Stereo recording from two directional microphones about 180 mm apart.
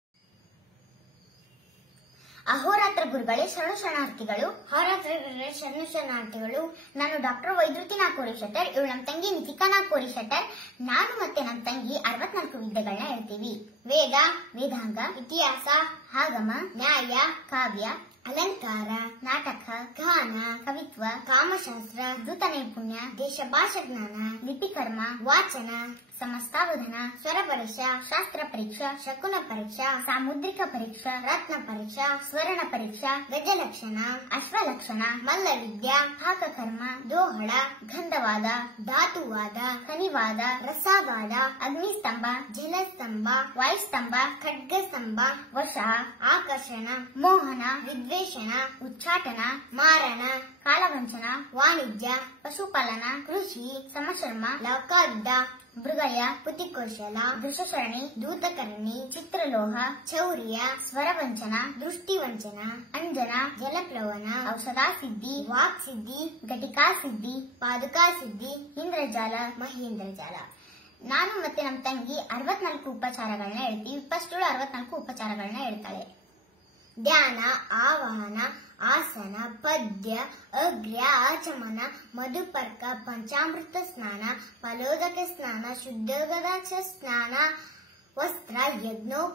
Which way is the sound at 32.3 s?
10° left (ahead or behind).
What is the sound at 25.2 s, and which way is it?
Speech, 20° right (ahead or behind).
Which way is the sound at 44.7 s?
20° right (ahead or behind).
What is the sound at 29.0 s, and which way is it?
Speech, 20° right (ahead or behind).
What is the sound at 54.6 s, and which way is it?
Child singing, 20° right (ahead or behind).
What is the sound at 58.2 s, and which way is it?
Child singing, 20° right (ahead or behind).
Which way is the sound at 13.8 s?
25° right (ahead or behind).